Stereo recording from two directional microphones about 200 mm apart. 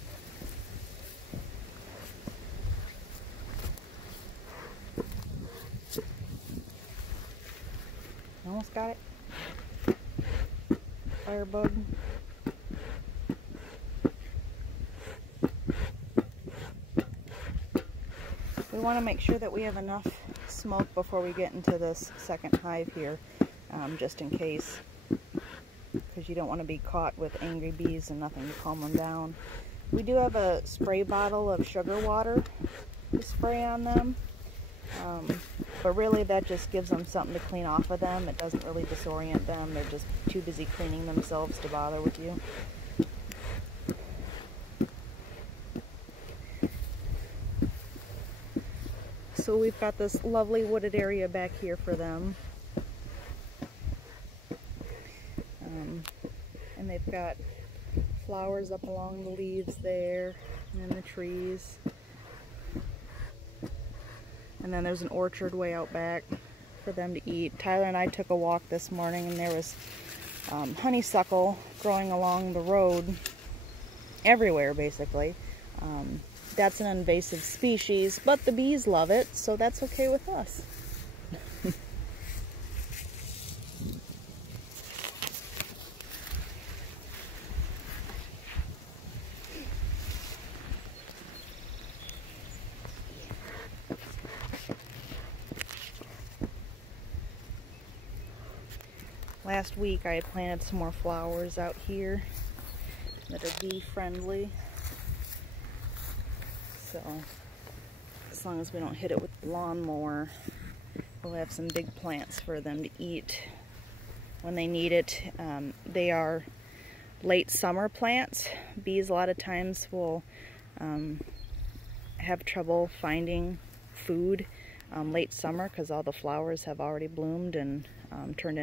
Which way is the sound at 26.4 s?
25° right (ahead or behind).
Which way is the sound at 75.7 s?
35° right (ahead or behind).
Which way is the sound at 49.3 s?
5° right (ahead or behind).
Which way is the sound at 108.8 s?
5° right (ahead or behind).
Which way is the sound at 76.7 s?
25° right (ahead or behind).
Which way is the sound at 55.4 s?
40° right (ahead or behind).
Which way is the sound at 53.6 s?
5° right (ahead or behind).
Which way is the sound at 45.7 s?
40° left (ahead or behind).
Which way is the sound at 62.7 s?
10° right (ahead or behind).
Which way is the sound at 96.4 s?
5° right (ahead or behind).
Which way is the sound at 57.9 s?
50° right (ahead or behind).